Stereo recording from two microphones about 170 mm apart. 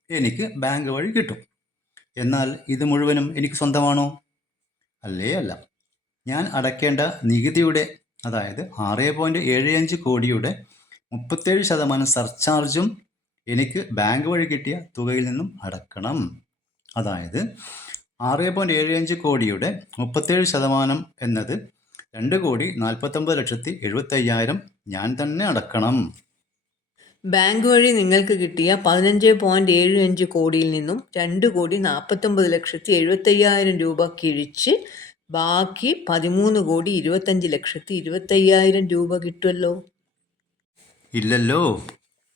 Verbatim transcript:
എനിക്ക് ബാങ്ക് വഴി കിട്ടും. എന്നാൽ ഇത് മുഴുവനും എനിക്ക് സ്വന്തമാണോ? അല്ലേ അല്ല. ഞാൻ അടയ്ക്കേണ്ട നികുതിയുടെ, അതായത് ആറ് പോയിൻറ്റ് ഏഴ് അഞ്ച് കോടിയുടെ മുപ്പത്തേഴ് ശതമാനം സർചാർജും എനിക്ക് ബാങ്ക് വഴി കിട്ടിയ തുകയിൽ നിന്നും അടക്കണം. അതായത് ആറ് പോയിൻറ്റ് ഏഴ് അഞ്ച് കോടിയുടെ മുപ്പത്തേഴ് ശതമാനം എന്നത് രണ്ട് കോടി നാൽപ്പത്തൊമ്പത് ലക്ഷത്തി എഴുപത്തയ്യായിരം ഞാൻ തന്നെ അടക്കണം. ബാങ്ക് വഴി നിങ്ങൾക്ക് കിട്ടിയ പതിനഞ്ച് പോയിൻറ്റ് ഏഴ് അഞ്ച് കോടിയിൽ നിന്നും രണ്ട് കോടി നാൽപ്പത്തൊമ്പത് ലക്ഷത്തി എഴുപത്തയ്യായിരം രൂപ കിഴിച്ച് ബാക്കി പതിമൂന്ന് കോടി ഇരുപത്തഞ്ച് ലക്ഷത്തി ഇരുപത്തയ്യായിരം രൂപ കിട്ടുമല്ലോ? ഇല്ലല്ലോ.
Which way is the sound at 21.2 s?
15° left (ahead or behind).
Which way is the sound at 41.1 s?
10° left (ahead or behind).